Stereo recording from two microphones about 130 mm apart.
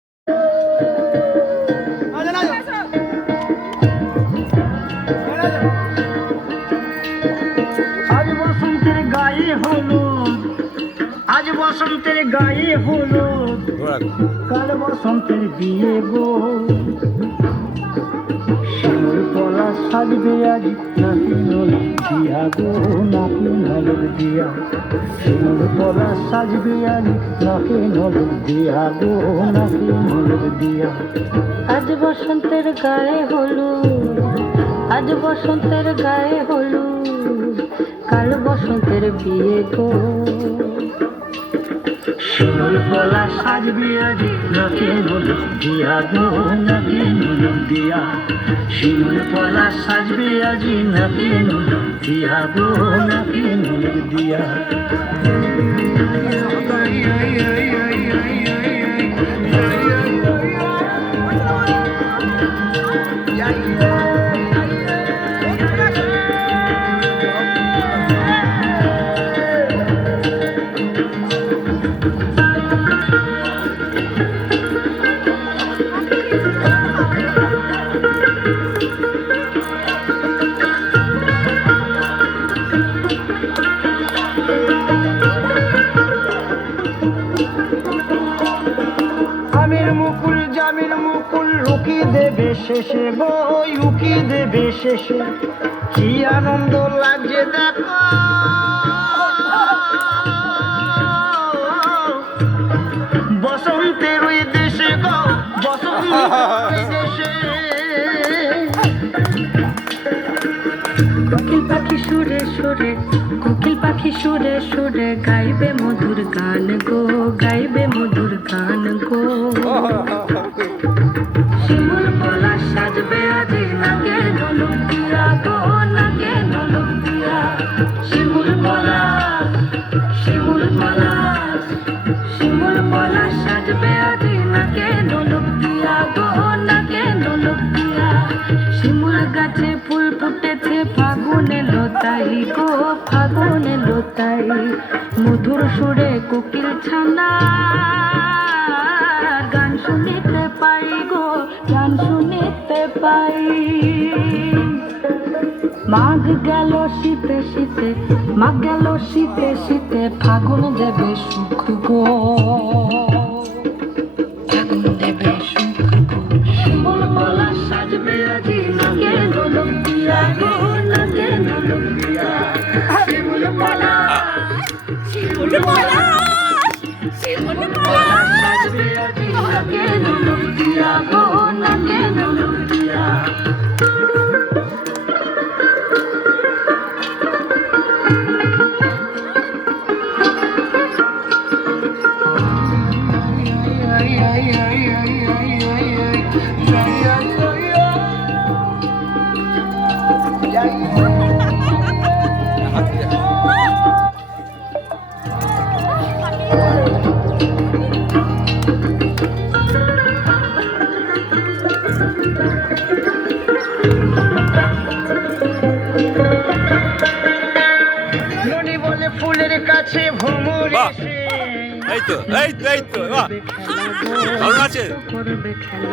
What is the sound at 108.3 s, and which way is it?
Music, centre (ahead or behind).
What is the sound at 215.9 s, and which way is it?
Music, 10° right (ahead or behind).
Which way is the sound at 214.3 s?
5° left (ahead or behind).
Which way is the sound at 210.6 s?
55° right (ahead or behind).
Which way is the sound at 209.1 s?
60° right (ahead or behind).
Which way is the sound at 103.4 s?
Centre (ahead or behind).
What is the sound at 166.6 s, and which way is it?
Music, 65° right (ahead or behind).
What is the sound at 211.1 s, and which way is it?
Music, 40° right (ahead or behind).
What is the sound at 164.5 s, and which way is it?
Music, 90° right.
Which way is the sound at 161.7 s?
50° right (ahead or behind).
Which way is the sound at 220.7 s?
10° left (ahead or behind).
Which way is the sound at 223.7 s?
5° left (ahead or behind).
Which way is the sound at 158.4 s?
5° right (ahead or behind).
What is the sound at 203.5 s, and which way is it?
Music, 10° right (ahead or behind).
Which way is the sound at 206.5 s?
40° right (ahead or behind).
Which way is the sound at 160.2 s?
25° right (ahead or behind).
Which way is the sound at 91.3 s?
Centre (ahead or behind).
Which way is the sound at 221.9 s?
Centre (ahead or behind).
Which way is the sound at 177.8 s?
5° left (ahead or behind).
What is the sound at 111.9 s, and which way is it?
Music, 15° left (ahead or behind).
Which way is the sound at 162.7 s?
65° right (ahead or behind).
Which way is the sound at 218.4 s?
10° right (ahead or behind).